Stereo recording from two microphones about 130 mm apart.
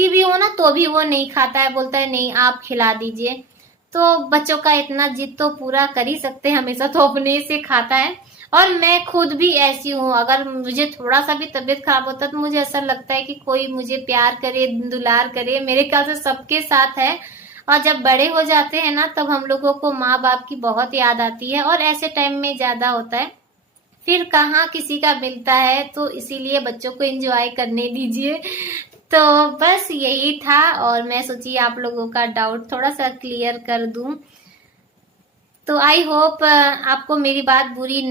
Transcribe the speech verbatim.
भी हो ना तो भी वो नहीं खाता है, बोलता है नहीं आप खिला दीजिए। तो बच्चों का इतना जिद तो पूरा कर ही सकते हैं, हमेशा तो अपने से खाता है। और मैं खुद भी ऐसी हूँ, अगर मुझे थोड़ा सा भी तबीयत खराब होता है तो मुझे ऐसा लगता है कि कोई मुझे प्यार करे, दुलार करे। मेरे ख्याल से सबके साथ है। और जब बड़े हो जाते हैं ना तब हम लोगों को माँ बाप की बहुत याद आती है, और ऐसे टाइम में ज्यादा होता है। फिर कहाँ किसी का मिलता है, तो इसीलिए बच्चों को एंजॉय करने दीजिए। तो बस यही था, और मैं सोची आप लोगों का डाउट थोड़ा सा क्लियर कर दूं। तो आई होप आपको मेरी बात बुरी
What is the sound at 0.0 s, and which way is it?
A woman's voice, 20° right (ahead or behind).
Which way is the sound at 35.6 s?
20° right (ahead or behind).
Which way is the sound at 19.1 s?
20° right (ahead or behind).